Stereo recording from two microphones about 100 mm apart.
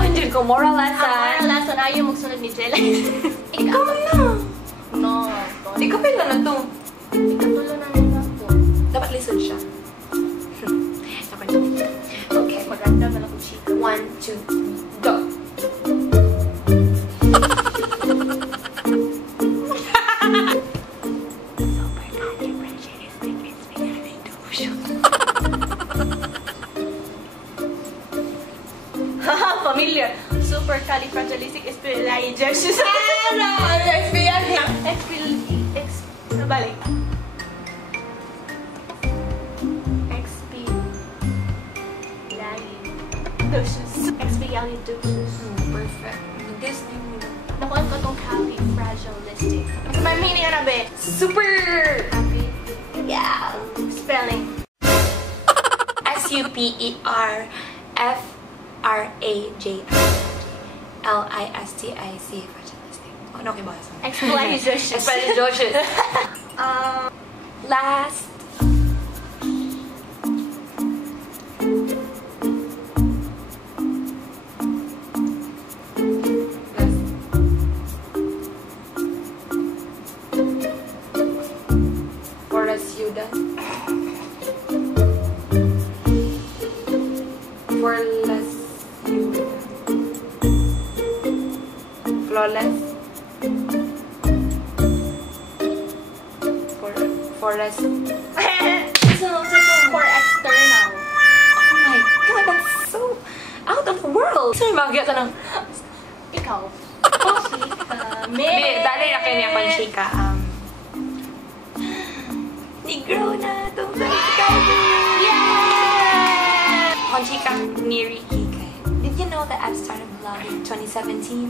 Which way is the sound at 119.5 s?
15° left (ahead or behind).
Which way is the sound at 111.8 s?
5° left (ahead or behind).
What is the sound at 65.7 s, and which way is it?
Speech, 20° right (ahead or behind).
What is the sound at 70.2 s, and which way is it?
Music, centre (ahead or behind).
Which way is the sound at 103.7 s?
10° left (ahead or behind).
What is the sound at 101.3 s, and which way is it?
Siren, centre (ahead or behind).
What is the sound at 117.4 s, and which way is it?
A woman's voice, centre (ahead or behind).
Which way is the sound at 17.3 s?
Centre (ahead or behind).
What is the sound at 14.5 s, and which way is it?
Speech, centre (ahead or behind).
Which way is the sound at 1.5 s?
15° right (ahead or behind).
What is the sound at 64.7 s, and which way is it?
A woman's voice, 10° left (ahead or behind).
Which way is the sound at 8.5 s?
5° left (ahead or behind).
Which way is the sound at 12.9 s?
Centre (ahead or behind).